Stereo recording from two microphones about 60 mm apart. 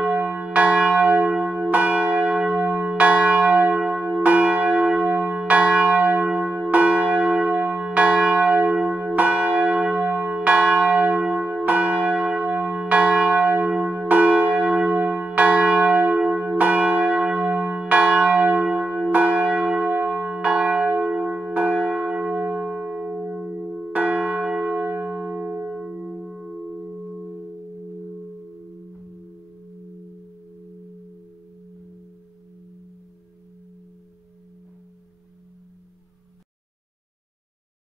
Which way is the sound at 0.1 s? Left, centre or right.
Centre.